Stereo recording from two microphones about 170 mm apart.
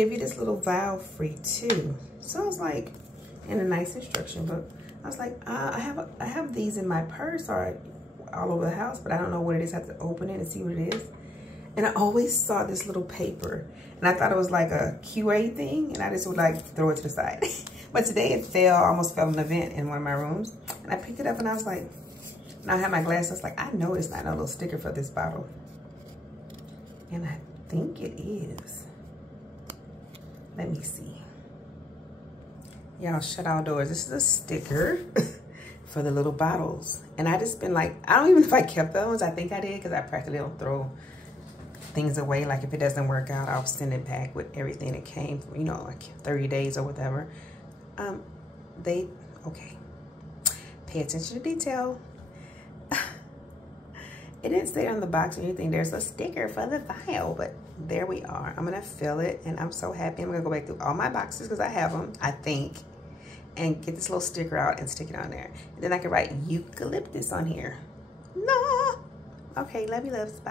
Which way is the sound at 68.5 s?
5° left (ahead or behind).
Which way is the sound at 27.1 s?
5° right (ahead or behind).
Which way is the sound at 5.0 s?
5° right (ahead or behind).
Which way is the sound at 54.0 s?
10° left (ahead or behind).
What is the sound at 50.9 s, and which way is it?
Speech, 5° left (ahead or behind).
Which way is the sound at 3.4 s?
5° right (ahead or behind).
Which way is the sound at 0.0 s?
10° right (ahead or behind).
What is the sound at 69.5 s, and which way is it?
Speech, centre (ahead or behind).